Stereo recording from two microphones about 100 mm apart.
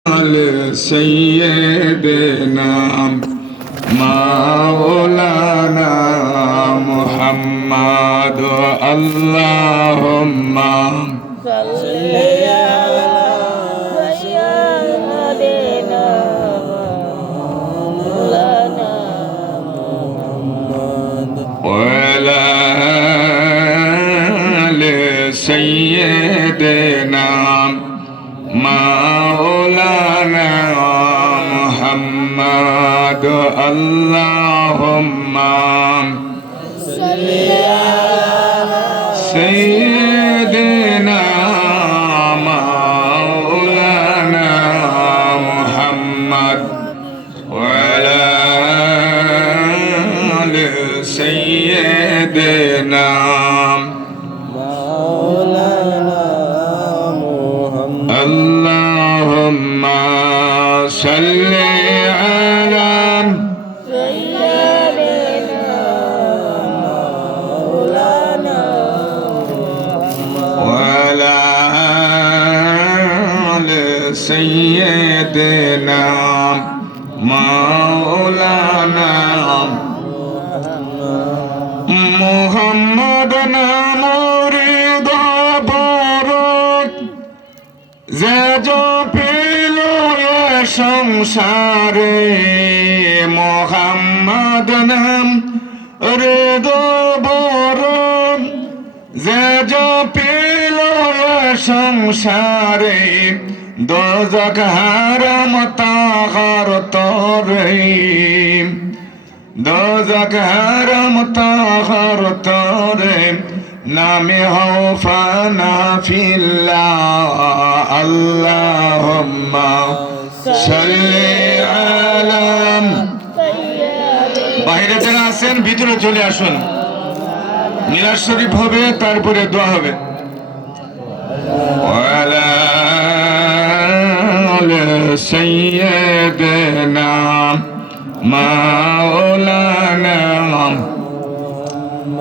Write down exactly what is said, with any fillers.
سيدنا مولانا محمد اللهم صل على سيدنا مولانا محمد وعلى آل سيدنا مولانا محمد اللهم صل على سيدنا مولانا محمد وعلى آل سيدنا اللهم صل على سيدنا مولانا وعلى آل سيدنا مولانا محمد نامرد بارك যে পেল সংসারে মোহাম্মদ নাম হৃদ বড় যে পেল সংসারে দোজখ হারাম তাহার তরে দোজখ হারাম তাহার তরে নামে হও ফানা ফিল্লাহ আল্লাহুম্মা সাল্লি আলা বাইরে যারা আছেন ভিতরে চলে আসুন মিলাদ শরীফ হবে তারপরে দোয়া হবে ওয়ালা আলি সাইয়্যিদিনা মাওলানা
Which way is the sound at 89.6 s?
45° left (ahead or behind).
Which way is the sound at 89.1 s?
45° left (ahead or behind).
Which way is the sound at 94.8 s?
45° left (ahead or behind).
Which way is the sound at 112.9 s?
40° left (ahead or behind).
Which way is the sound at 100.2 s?
45° left (ahead or behind).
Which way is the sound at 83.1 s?
40° left (ahead or behind).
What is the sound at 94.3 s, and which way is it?
Music, 45° left (ahead or behind).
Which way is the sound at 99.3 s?
45° left (ahead or behind).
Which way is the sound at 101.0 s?
45° left (ahead or behind).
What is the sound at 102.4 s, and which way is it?
Speech, 45° left (ahead or behind).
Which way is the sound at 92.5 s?
45° left (ahead or behind).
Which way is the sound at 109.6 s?
45° left (ahead or behind).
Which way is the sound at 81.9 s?
40° left (ahead or behind).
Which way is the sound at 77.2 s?
40° left (ahead or behind).